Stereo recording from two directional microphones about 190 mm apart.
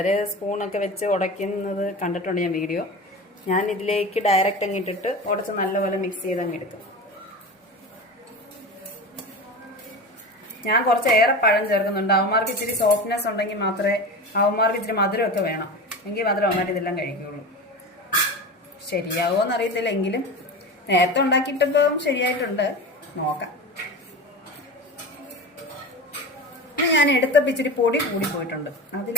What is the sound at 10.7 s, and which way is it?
A woman's voice, 55° left (ahead or behind).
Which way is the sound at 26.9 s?
70° left (ahead or behind).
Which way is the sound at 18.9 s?
55° left (ahead or behind).